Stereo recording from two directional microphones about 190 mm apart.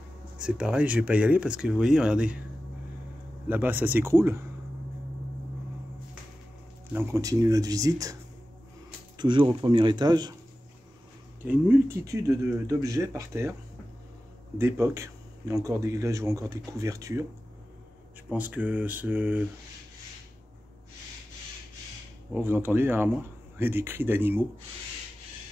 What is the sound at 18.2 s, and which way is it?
A man's voice, 10° right (ahead or behind).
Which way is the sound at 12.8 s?
15° right (ahead or behind).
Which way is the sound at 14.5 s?
15° right (ahead or behind).